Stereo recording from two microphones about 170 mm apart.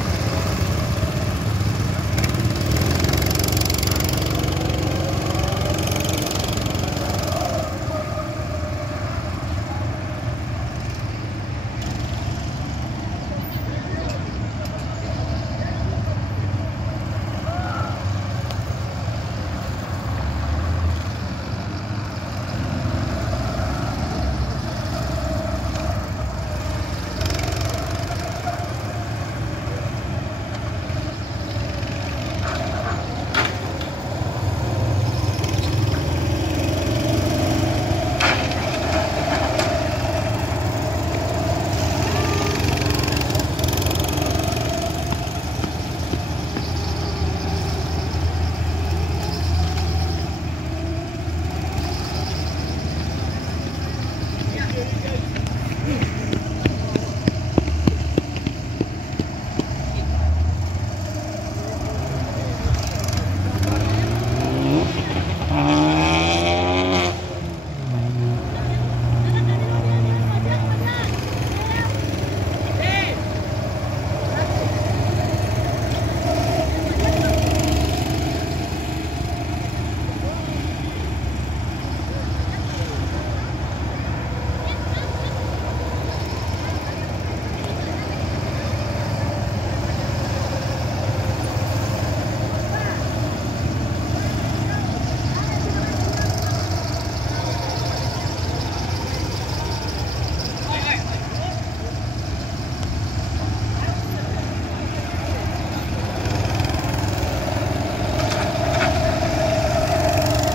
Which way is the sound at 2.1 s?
15° right (ahead or behind).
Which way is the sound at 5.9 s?
35° right (ahead or behind).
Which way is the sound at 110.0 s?
15° right (ahead or behind).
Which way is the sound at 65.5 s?
45° right (ahead or behind).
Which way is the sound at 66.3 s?
40° right (ahead or behind).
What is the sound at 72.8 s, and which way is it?
Boat, 90° right.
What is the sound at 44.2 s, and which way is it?
Lawn mower, 35° right (ahead or behind).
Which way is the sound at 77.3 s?
50° right (ahead or behind).